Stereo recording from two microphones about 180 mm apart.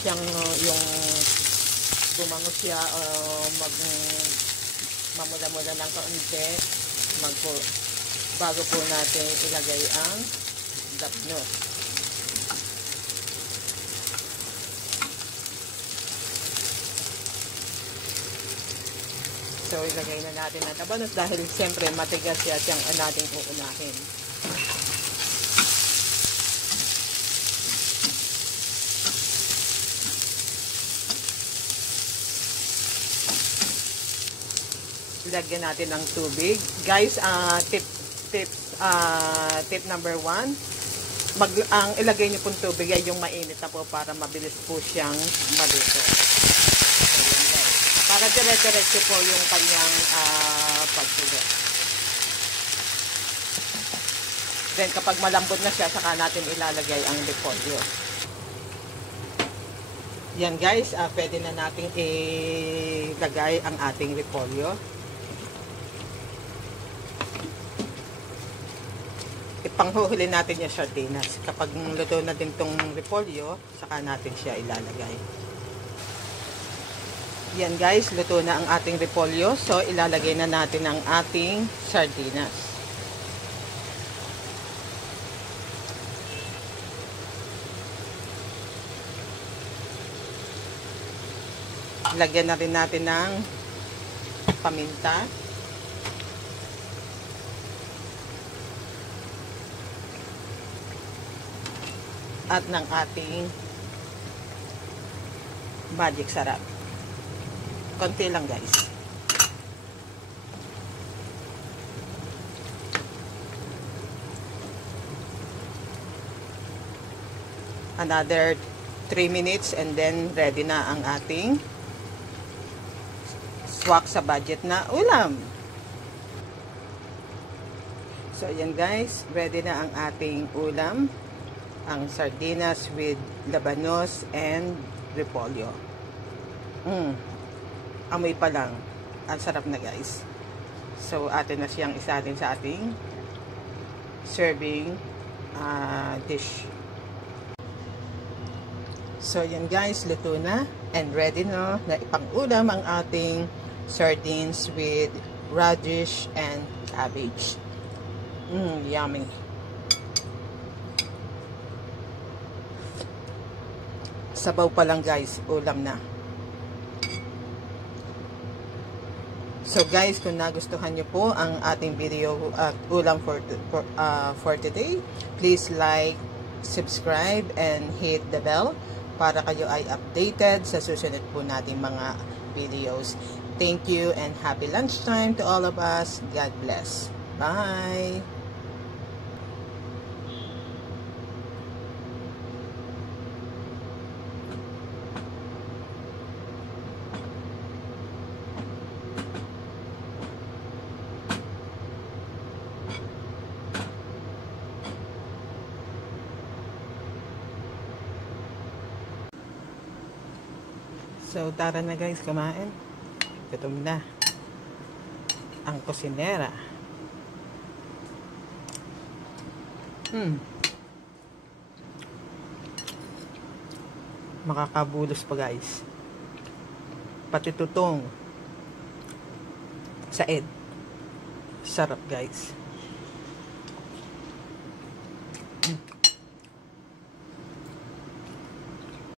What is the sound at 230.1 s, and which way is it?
A man's voice, 5° right (ahead or behind).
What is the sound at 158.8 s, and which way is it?
A woman's voice, 20° right (ahead or behind).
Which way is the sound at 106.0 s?
10° right (ahead or behind).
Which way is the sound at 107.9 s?
10° right (ahead or behind).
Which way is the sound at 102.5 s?
10° right (ahead or behind).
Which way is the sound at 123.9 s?
10° right (ahead or behind).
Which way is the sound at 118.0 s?
5° right (ahead or behind).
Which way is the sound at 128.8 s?
10° right (ahead or behind).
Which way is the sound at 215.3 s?
5° right (ahead or behind).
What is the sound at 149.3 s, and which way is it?
A woman's voice, 15° right (ahead or behind).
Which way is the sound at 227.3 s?
5° right (ahead or behind).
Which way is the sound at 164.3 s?
15° right (ahead or behind).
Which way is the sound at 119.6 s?
Centre (ahead or behind).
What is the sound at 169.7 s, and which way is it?
A woman's voice, 15° right (ahead or behind).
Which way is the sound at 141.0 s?
15° right (ahead or behind).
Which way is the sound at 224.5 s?
5° right (ahead or behind).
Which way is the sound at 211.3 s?
5° right (ahead or behind).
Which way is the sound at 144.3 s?
10° right (ahead or behind).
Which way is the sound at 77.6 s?
5° right (ahead or behind).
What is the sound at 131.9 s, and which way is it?
Speech, 15° right (ahead or behind).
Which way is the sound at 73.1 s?
5° right (ahead or behind).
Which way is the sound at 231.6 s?
5° right (ahead or behind).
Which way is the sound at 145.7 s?
10° right (ahead or behind).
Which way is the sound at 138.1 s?
10° right (ahead or behind).